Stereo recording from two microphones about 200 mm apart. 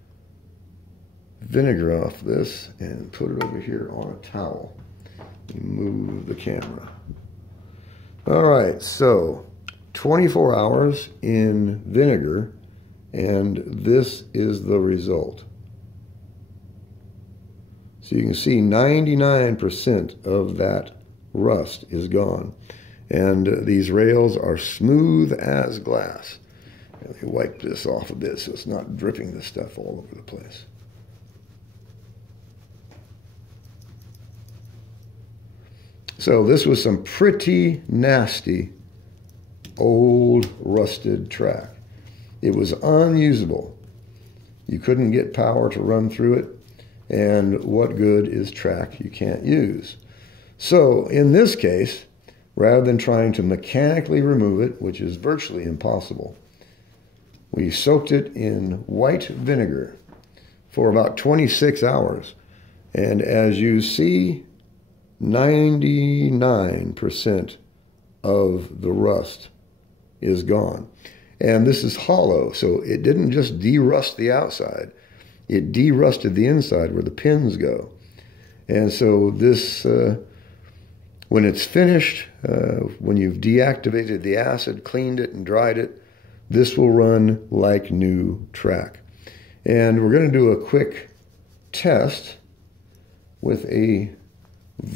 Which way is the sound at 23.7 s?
40° left (ahead or behind).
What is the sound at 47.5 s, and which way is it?
Speech, 50° left (ahead or behind).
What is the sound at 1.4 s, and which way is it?
Speech, 45° left (ahead or behind).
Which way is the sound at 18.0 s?
30° left (ahead or behind).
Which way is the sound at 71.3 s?
45° left (ahead or behind).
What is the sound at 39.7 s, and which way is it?
Speech, 50° left (ahead or behind).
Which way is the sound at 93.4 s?
55° left (ahead or behind).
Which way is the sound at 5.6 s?
40° left (ahead or behind).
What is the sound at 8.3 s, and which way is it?
Speech, 30° left (ahead or behind).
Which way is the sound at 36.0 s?
50° left (ahead or behind).